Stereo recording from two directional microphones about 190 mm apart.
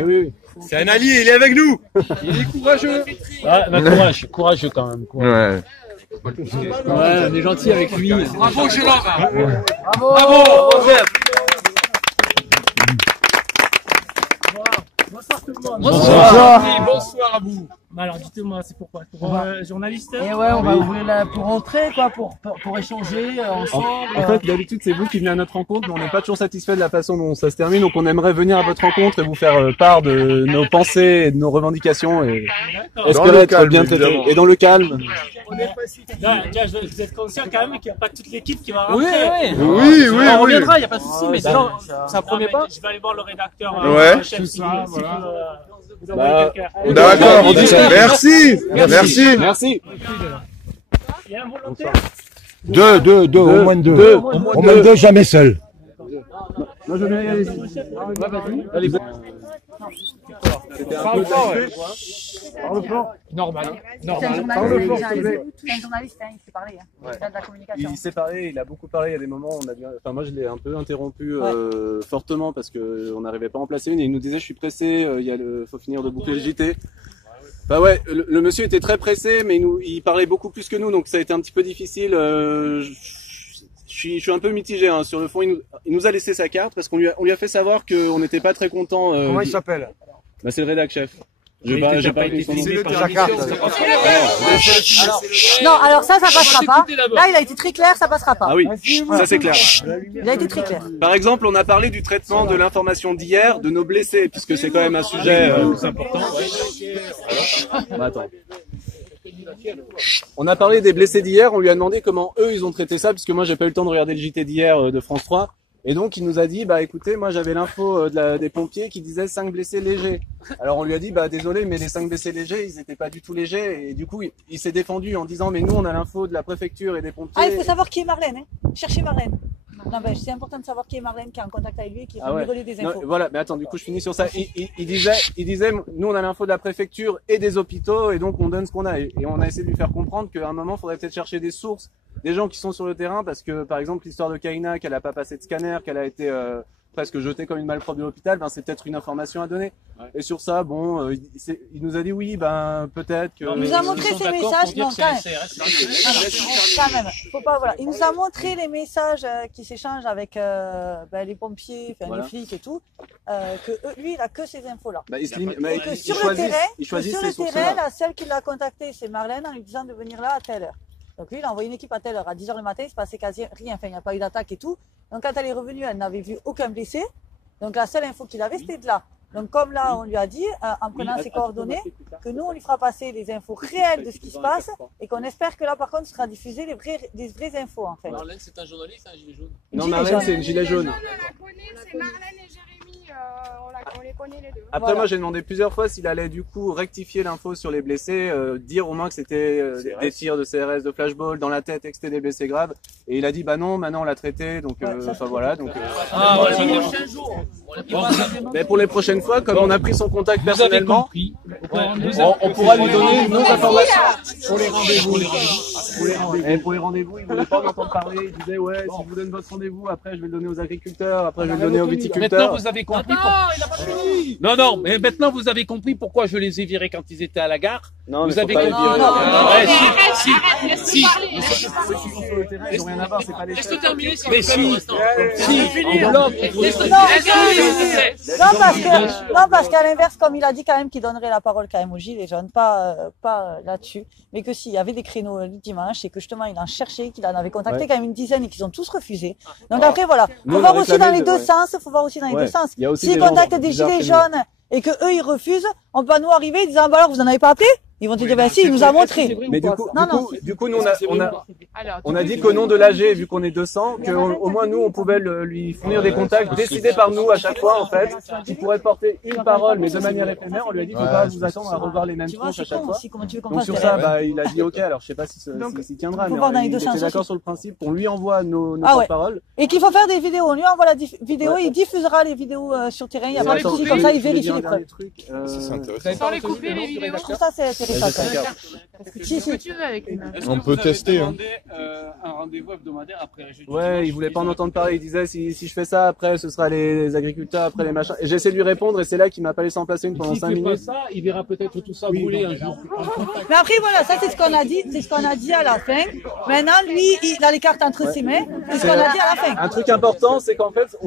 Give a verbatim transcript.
Oui. C'est un allié, il est avec nous. Il est courageux. Ah, bah, courage, courageux quand même. Courageux. Ouais. Ouais, on est gentil avec lui. Bravo, jeune homme. Bravo. Bravo, Joseph. Bonsoir tout le monde. Bonsoir. Bonsoir, bonsoir à vous. Bah alors dites-moi, c'est pourquoi pour euh, journaliste. Et ouais, on va ouvrir la pour entrer quoi, pour pour, pour échanger euh, ensemble. En, en fait, d'habitude c'est vous qui venez à notre rencontre, mais on n'est pas toujours satisfait de la façon dont ça se termine, donc on aimerait venir à votre rencontre et vous faire euh, part de nos pensées et de nos revendications et espérer être bien traité et dans le calme. On est pas si. Vous êtes conscient quand même qu'il n'y a pas toute l'équipe qui va rentrer. Oui, oui, oui, oui. On reviendra, il n'y a pas de souci, mais sinon c'est un premier pas. Je vais aller voir le rédacteur. Ouais. Chef, si vous bah, d'accord, on dit merci, merci, merci. Il y a un volontaire. Deux, deux, deux, au moins deux. deux. Au moins, au moins deux. deux, jamais seul. Moi je vais y aller. Allez, vas-y. C'était un peu ouais. Par le plan. Normal. Normal. Par le plan. C'est un journaliste, hein, il sait parler. Hein. Ouais. Il a de la communication. Il sait parler, il a beaucoup parlé. Il y a des moments, on a dû... enfin moi je l'ai un peu interrompu ouais. euh, fortement parce que on n'arrivait pas à en placer une. Et il nous disait je suis pressé, euh, il y a le, faut finir de boucler le J T. Bah ouais, le, le monsieur était très pressé, mais il, nous, il parlait beaucoup plus que nous, donc ça a été un petit peu difficile. Euh, je, je suis, je suis un peu mitigé hein. Sur le fond. Il nous, il nous a laissé sa carte parce qu'on lui a, on lui a fait savoir qu'on n'était pas très content. Euh, Comment il s'appelle? Bah c'est le rédac chef. J'ai pas, j'ai pas été filmé par la carte. Non, alors ça, ça passera pas. Là, il a été très clair, ça passera pas. Ah oui, ça c'est clair. Il a été très clair. Par exemple, on a parlé du traitement de l'information d'hier, de nos blessés, puisque c'est quand même un sujet euh, important. Bah attends. On a parlé des blessés d'hier, on lui a demandé comment eux ils ont traité ça, puisque moi j'ai pas eu le temps de regarder le J T d'hier de France trois. Et donc il nous a dit bah écoutez moi j'avais l'info de la, des pompiers qui disait cinq blessés légers. Alors on lui a dit bah désolé mais les cinq blessés légers ils étaient pas du tout légers et du coup il, il s'est défendu en disant mais nous on a l'info de la préfecture et des pompiers. Ah il faut savoir qui est Marlène hein. Cherchez Marlène. Non ben c'est important de savoir qui est Marlène qui est en contact avec lui et qui est ah ouais. Relais des infos. Non, voilà mais attends du coup je finis sur ça. Il, il, il disait il disait nous on a l'info de la préfecture et des hôpitaux et donc on donne ce qu'on a et, et on a essayé de lui faire comprendre qu'à un moment faudrait peut-être chercher des sources. Des gens qui sont sur le terrain parce que par exemple l'histoire de Kaina qu'elle a pas passé de scanner, qu'elle a été euh, presque jetée comme une malpropre de l'hôpital, ben c'est peut-être une information à donner. Ouais. Et sur ça, bon, euh, il, il nous a dit oui, ben peut-être que. Il nous a montré ces messages, non quand même. Quand même, faut pas voilà. Il nous a montré les messages euh, qui s'échangent avec euh, ben, les pompiers. faire voilà. les flics et tout, euh, que eux, lui, il a que ces infos-là. Bah, il se limite, et que sur le terrain, sur le terrain, la seule qui l'a contacté, c'est Marlène en lui disant de venir là à telle heure. Donc lui, il a envoyé une équipe à telle heure. À dix heures du matin, il se passait quasi rien. Enfin, il n'y a pas eu d'attaque et tout. Donc quand elle est revenue, elle n'avait vu aucun blessé. Donc la seule info qu'il avait, oui. c'était de là. Donc comme là, oui. on lui a dit, euh, en prenant oui, ses coordonnées, que nous, on lui fera passer les infos réelles de ce qui se passe et qu'on espère que là, par contre, sera diffusé les vraies, les vraies infos, en fait. Marlène, c'est un journaliste, un gilet jaune? Non, Marlène, c'est une gilet jaune. On la connaît, c'est Marlène et Jérémy, euh, on, la, on les connaît les deux. Après, voilà. moi, j'ai demandé plusieurs fois s'il allait du coup rectifier l'info sur les blessés, euh, dire au moins que c'était euh, des tirs de C R S, de flashball dans la tête et que c'était des blessés graves. Et il a dit, bah non, maintenant on l'a traité, donc euh, ouais, enfin voilà. Donc, euh, ah, voilà, bon, mais pour les prochaines fois, comme bon. on a pris son contact personnellement, ouais, on, on pourra lui donner nos informations pour les rendez-vous. Pour les rendez-vous, et pour les rendez-vous, il ne voulait pas en entendre parler. Il disait, ouais, bon. si je vous donne votre rendez-vous, après je vais le donner aux agriculteurs, après je vais le donner aux viticulteurs. Maintenant vous avez compris. Pour... il a pas fini. Non, non, mais maintenant vous avez compris pourquoi je les ai virés quand ils étaient à la gare. Non, vous avez compris. Non, non, si, si, si. Ceux qui sont sur le terrain, ils n'ont rien à voir, c'est pas les Laisse-le terminer, mais si, si, en bloc. Non, parce que, non, parce qu'à l'inverse, comme il a dit quand même qu'il donnerait la parole quand même aux gilets jaunes, pas, euh, pas euh, là-dessus, mais que s'il y avait des créneaux le dimanche et que justement il en cherchait, qu'il en avait contacté ouais. quand même une dizaine et qu'ils ont tous refusé. Donc après, voilà. Faut voir aussi dans les deux sens, faut voir aussi dans les deux sens. S'ils contactent des gilets jaunes et que eux ils refusent, on peut nous arriver, ils disent, ah bah alors vous en avez pas appelé? Ils vont te dire, ben si, il nous a montré. Mais du coup, non, du, non, coup du coup, nous, on a, on a, on a dit qu'au nom de l'A G, vu qu'on est deux cents, qu'au moins, nous, on pouvait le, lui fournir des contacts décidés par nous à chaque fois, en fait, qui pourraient porter une parole, mais de manière éphémère. On lui a dit qu'il ne faut pas vous attendre à revoir les mêmes tronches à chaque fois. Donc sur ça, bah, il a dit OK, alors je sais pas si s'il tiendra, mais il était d'accord sur le principe qu'on lui envoie nos, nos ah paroles. Et qu'il faut faire des vidéos. On lui envoie la vidéo, il diffusera les vidéos sur terrain, il n'y a pas de souci, comme ça, il vérifie les preuves. Sans les couper, les vidéos. Je trouve ça, c'est intéressant. Est-ce que tu si, fais si. que tu veux avec une On peut tester. Hein. Euh, un rendez-vous hebdomadaire après les jeudis. Ouais, il voulait pas en entendre parler. Il disait si, si je fais ça, après ce sera les agriculteurs, après les machins. Et j'ai essayé de lui répondre et c'est là qu'il m'a pas laissé en placer une pendant cinq minutes. Pas ça, il verra peut-être tout ça brûler un jour. Mais après voilà, ça c'est ce qu'on a dit, c'est ce qu'on a dit à la fin. Maintenant lui, il a les cartes entre ouais. ses mains. C'est ce qu'on a dit à la fin. Un truc important, c'est qu'en fait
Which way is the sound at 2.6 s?
50° right (ahead or behind).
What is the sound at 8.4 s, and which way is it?
Speech, 55° right (ahead or behind).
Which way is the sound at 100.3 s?
25° left (ahead or behind).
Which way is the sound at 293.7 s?
5° right (ahead or behind).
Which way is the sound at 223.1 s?
25° right (ahead or behind).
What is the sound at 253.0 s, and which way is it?
A woman's voice, 25° left (ahead or behind).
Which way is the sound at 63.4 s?
35° right (ahead or behind).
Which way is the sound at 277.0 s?
25° right (ahead or behind).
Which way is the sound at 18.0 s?
15° left (ahead or behind).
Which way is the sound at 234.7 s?
50° right (ahead or behind).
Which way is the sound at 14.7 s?
35° left (ahead or behind).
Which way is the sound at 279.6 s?
30° left (ahead or behind).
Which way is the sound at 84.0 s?
40° right (ahead or behind).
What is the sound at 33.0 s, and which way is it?
Speech, 30° right (ahead or behind).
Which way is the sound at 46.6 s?
5° left (ahead or behind).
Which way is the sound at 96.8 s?
30° left (ahead or behind).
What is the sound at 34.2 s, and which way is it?
Speech, 35° right (ahead or behind).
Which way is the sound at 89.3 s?
5° right (ahead or behind).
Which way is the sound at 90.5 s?
50° right (ahead or behind).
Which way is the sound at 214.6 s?
35° right (ahead or behind).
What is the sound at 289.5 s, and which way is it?
Speech, 5° right (ahead or behind).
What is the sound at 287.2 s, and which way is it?
Speech, 20° left (ahead or behind).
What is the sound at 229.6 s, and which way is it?
Speech, 40° right (ahead or behind).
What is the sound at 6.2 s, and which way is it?
A man's voice, 50° left (ahead or behind).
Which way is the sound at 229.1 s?
25° right (ahead or behind).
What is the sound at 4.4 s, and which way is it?
Speech, 30° left (ahead or behind).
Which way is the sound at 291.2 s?
30° right (ahead or behind).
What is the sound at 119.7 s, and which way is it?
Speech, 20° right (ahead or behind).